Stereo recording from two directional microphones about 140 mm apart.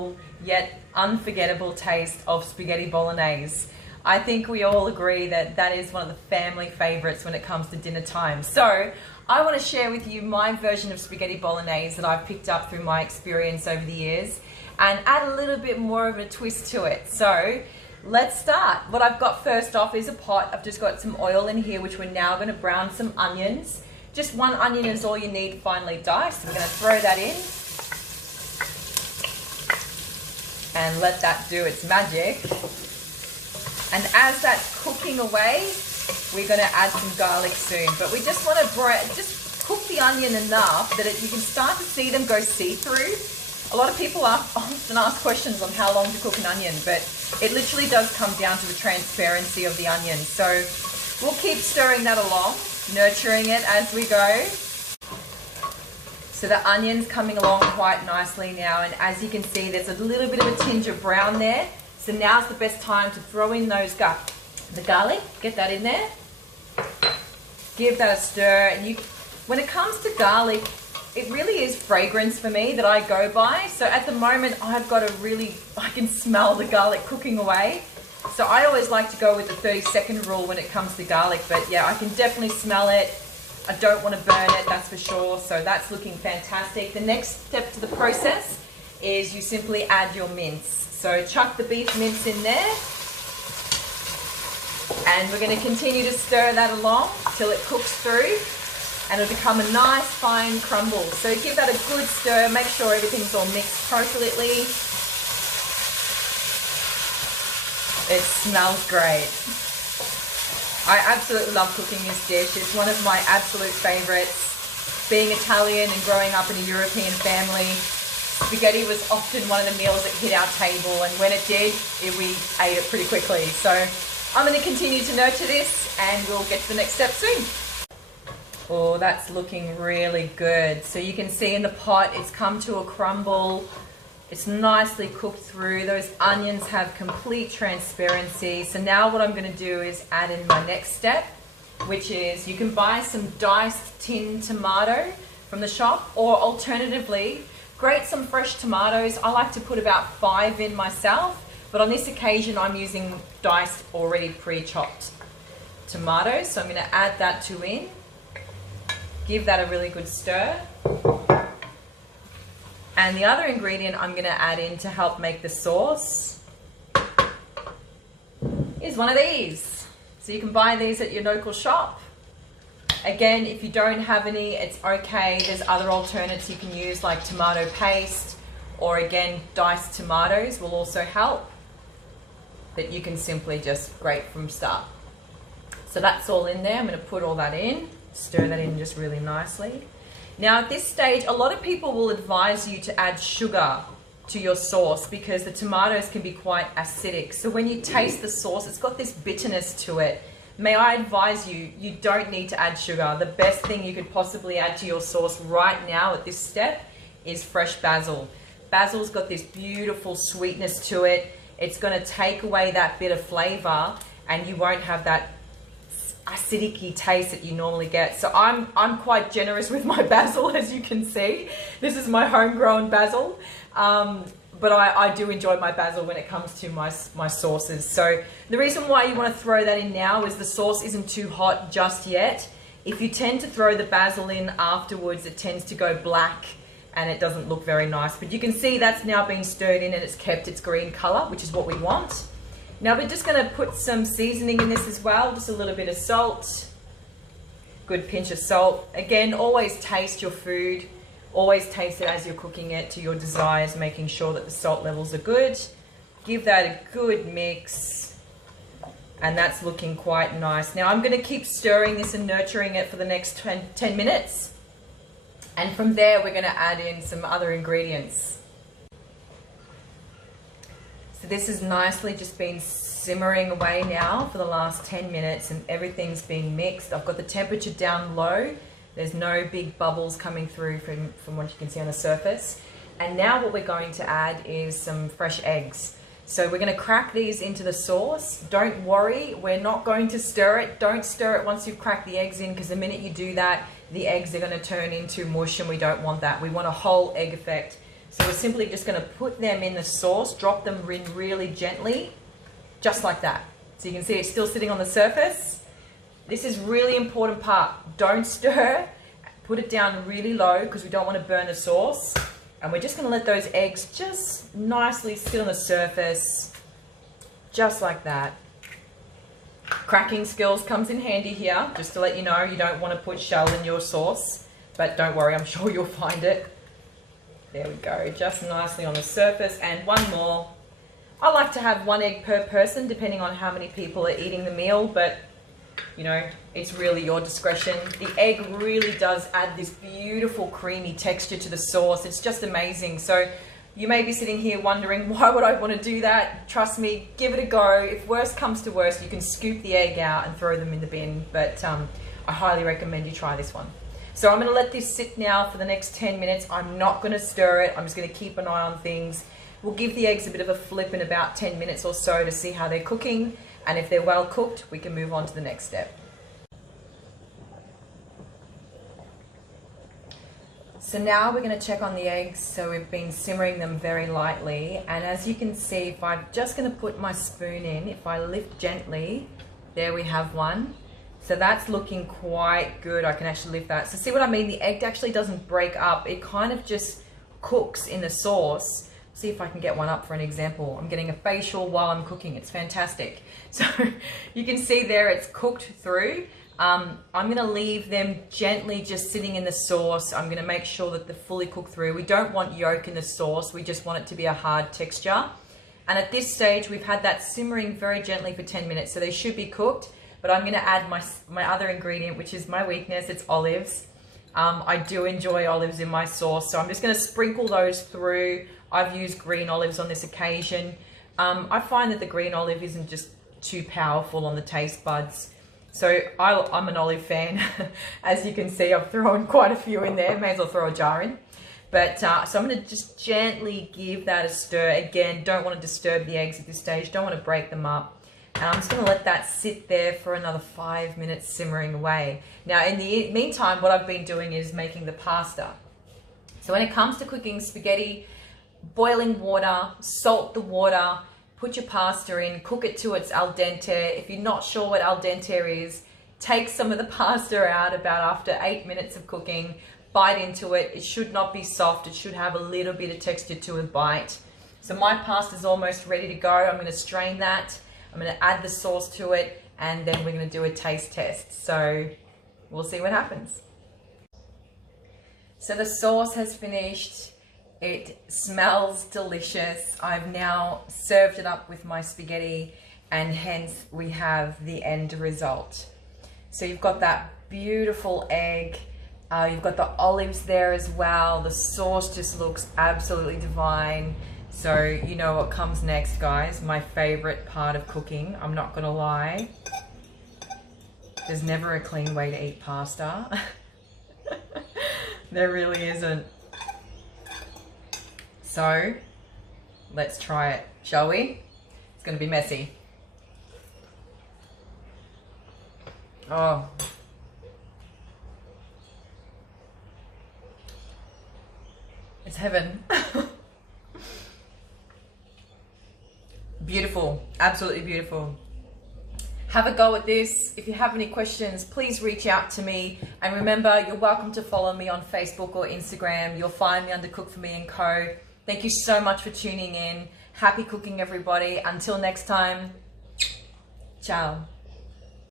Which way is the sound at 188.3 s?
15° right (ahead or behind).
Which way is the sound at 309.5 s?
15° right (ahead or behind).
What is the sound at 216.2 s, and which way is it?
Speech, 15° right (ahead or behind).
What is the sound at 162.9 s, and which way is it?
A woman's voice, 15° right (ahead or behind).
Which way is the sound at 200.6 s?
15° right (ahead or behind).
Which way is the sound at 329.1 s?
15° right (ahead or behind).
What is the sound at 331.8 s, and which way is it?
A man's voice, 15° right (ahead or behind).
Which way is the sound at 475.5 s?
15° right (ahead or behind).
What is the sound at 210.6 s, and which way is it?
A woman's voice, 15° right (ahead or behind).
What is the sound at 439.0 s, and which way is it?
Speech, 15° right (ahead or behind).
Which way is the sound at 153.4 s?
15° right (ahead or behind).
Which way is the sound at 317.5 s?
15° right (ahead or behind).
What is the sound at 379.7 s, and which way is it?
Speech, 15° right (ahead or behind).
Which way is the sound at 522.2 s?
15° right (ahead or behind).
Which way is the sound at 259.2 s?
15° right (ahead or behind).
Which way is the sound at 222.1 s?
15° right (ahead or behind).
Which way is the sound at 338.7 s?
15° right (ahead or behind).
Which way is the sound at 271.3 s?
15° right (ahead or behind).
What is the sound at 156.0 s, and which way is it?
A woman's voice, 15° right (ahead or behind).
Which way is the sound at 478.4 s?
15° right (ahead or behind).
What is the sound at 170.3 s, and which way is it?
A woman's voice, 15° right (ahead or behind).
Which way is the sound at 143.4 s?
15° right (ahead or behind).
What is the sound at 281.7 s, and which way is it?
A woman's voice, 15° right (ahead or behind).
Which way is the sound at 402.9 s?
15° right (ahead or behind).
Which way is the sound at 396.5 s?
15° right (ahead or behind).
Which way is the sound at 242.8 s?
15° right (ahead or behind).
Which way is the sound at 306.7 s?
15° right (ahead or behind).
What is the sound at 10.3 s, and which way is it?
Speech, 15° right (ahead or behind).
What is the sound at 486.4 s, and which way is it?
A woman's voice, 15° right (ahead or behind).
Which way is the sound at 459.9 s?
15° right (ahead or behind).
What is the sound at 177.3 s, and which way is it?
A woman's voice, 15° right (ahead or behind).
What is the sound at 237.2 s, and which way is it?
A woman's voice, 15° right (ahead or behind).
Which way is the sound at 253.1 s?
10° right (ahead or behind).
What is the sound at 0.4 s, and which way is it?
Speech, 15° right (ahead or behind).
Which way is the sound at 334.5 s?
15° right (ahead or behind).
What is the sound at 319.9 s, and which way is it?
Speech, 15° right (ahead or behind).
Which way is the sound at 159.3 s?
15° right (ahead or behind).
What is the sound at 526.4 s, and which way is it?
A woman's voice, 15° right (ahead or behind).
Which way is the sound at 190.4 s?
15° right (ahead or behind).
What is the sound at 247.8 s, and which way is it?
A woman's voice, 15° right (ahead or behind).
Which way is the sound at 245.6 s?
15° right (ahead or behind).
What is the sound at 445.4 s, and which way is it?
Speech, 15° right (ahead or behind).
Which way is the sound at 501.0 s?
15° right (ahead or behind).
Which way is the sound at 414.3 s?
15° right (ahead or behind).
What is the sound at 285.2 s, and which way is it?
A woman's voice, 15° right (ahead or behind).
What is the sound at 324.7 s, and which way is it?
Speech, 15° right (ahead or behind).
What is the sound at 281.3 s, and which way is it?
Speech, centre (ahead or behind).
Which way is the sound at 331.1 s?
15° right (ahead or behind).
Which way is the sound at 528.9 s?
20° right (ahead or behind).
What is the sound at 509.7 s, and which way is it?
Speech, 10° right (ahead or behind).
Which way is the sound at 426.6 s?
15° right (ahead or behind).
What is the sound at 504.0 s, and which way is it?
Chuckle, 10° right (ahead or behind).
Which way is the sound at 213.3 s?
15° right (ahead or behind).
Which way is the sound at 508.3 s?
10° right (ahead or behind).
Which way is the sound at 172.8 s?
15° right (ahead or behind).